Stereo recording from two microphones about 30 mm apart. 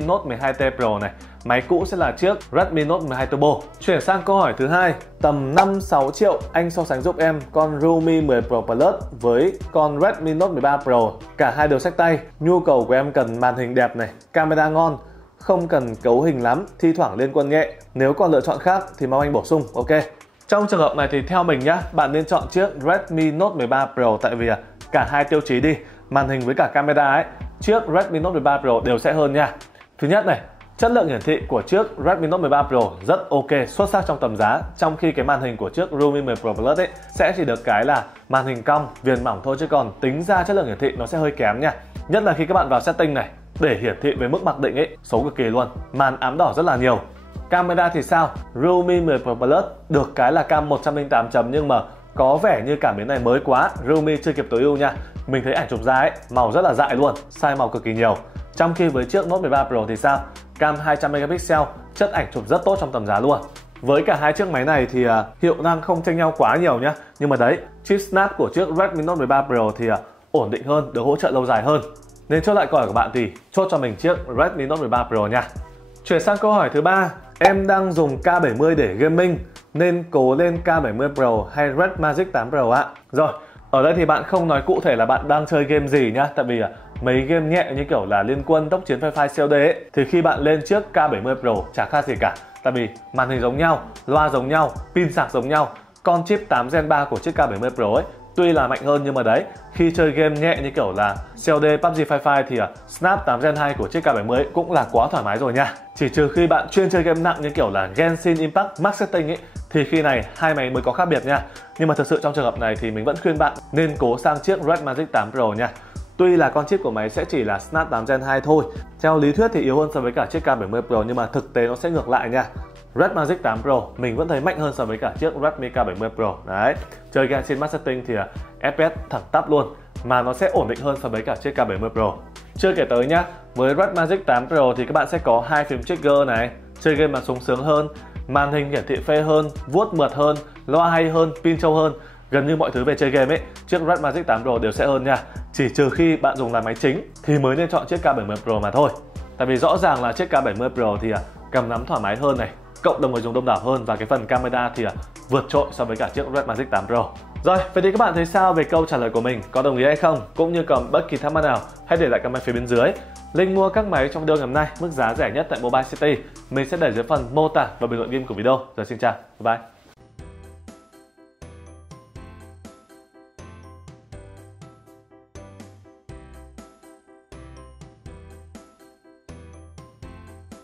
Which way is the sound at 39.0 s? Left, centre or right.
Left.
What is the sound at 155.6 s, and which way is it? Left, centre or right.
Speech, left.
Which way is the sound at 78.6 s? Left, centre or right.
Left.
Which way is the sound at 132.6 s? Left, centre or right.
Left.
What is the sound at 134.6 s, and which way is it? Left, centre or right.
Speech, left.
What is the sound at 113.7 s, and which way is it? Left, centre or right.
Speech, centre.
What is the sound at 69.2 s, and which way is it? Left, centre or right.
Speech, left.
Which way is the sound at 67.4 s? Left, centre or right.
Left.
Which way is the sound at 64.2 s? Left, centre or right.
Left.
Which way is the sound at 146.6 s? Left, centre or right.
Left.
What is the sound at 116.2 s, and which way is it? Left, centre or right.
Speech, left.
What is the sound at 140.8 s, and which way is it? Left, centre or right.
Speech, left.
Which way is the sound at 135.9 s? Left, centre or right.
Left.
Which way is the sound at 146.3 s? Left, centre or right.
Centre.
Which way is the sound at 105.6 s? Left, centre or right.
Left.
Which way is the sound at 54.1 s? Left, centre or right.
Left.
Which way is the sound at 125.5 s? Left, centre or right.
Left.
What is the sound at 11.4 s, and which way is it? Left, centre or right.
Speech, left.